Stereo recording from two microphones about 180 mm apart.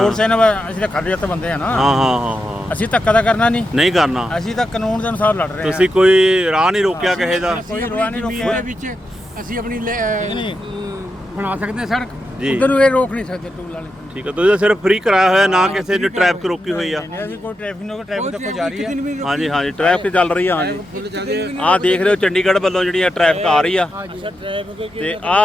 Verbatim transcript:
Force ਇਹਨਾਂ ਵਾ ਅਸੀਂ ਤਾਂ ਖੜਜਤ ਬੰਦੇ ਆ ਨਾ। ਹਾਂ ਹਾਂ ਹਾਂ ਅਸੀਂ ਧੱਕਾ ਤਾਂ ਕਰਨਾ ਨਹੀਂ ਨਹੀਂ ਕਰਨਾ ਅਸੀਂ ਤਾਂ ਕਾਨੂੰਨ ਦੇ ਅਨੁਸਾਰ ਲੜ ਰਹੇ ਆ। ਤੁਸੀਂ ਕੋਈ ਰਾਹ ਨਹੀਂ ਰੋਕਿਆ ਕਿਸੇ ਦਾ? ਕੋਈ ਰਾਹ ਨਹੀਂ ਰੋਕਿਆ ਵਿੱਚ ਅਸੀਂ ਆਪਣੀ ਬਣਾ ਸਕਦੇ ਸੜਕ ਉਧਰ ਨੂੰ ਇਹ ਰੋਕ ਨਹੀਂ ਸਕਦੇ ਟੂਲ ਵਾਲੇ। ਠੀਕ ਹੈ ਤੁਸੀਂ ਤਾਂ ਸਿਰਫ ਫ੍ਰੀ ਕਰਾਇਆ ਹੋਇਆ ਨਾ ਕਿਸੇ ਨੇ ਟ੍ਰੈਫਿਕ ਰੋਕੀ ਹੋਈ ਆ? ਅਸੀਂ ਕੋਈ ਟ੍ਰੈਫਿਕ ਨਹੀਂ ਟ੍ਰੈਫਿਕ ਦੇਖੋ ਜਾ ਰਹੀ ਹੈ। ਹਾਂਜੀ ਹਾਂਜੀ ਟ੍ਰੈਫਿਕ ਚੱਲ ਰਹੀ ਆ। ਹਾਂਜੀ ਆਹ ਦੇਖ ਰਹੇ ਹੋ ਚੰਡੀਗੜ੍ਹ ਵੱਲੋਂ ਜਿਹੜੀ ਆ ਟ੍ਰੈਫਿਕ ਆ ਰਹੀ ਆ ਤੇ ਆ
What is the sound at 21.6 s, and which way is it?
Speech, 10° left (ahead or behind).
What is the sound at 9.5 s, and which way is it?
Speech, 50° right (ahead or behind).